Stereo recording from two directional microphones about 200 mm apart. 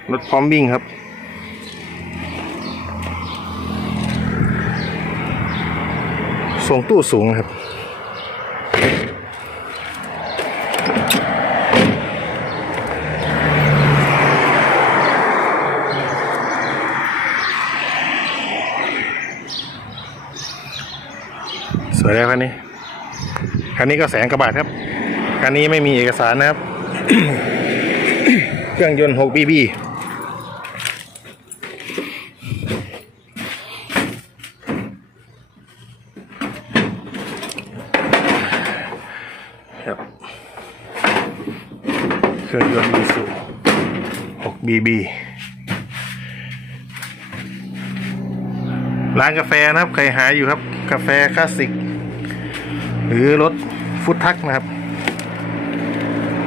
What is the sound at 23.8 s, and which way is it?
Speech, centre (ahead or behind).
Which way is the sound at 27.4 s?
65° right (ahead or behind).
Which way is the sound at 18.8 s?
55° right (ahead or behind).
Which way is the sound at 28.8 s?
20° left (ahead or behind).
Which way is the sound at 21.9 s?
Centre (ahead or behind).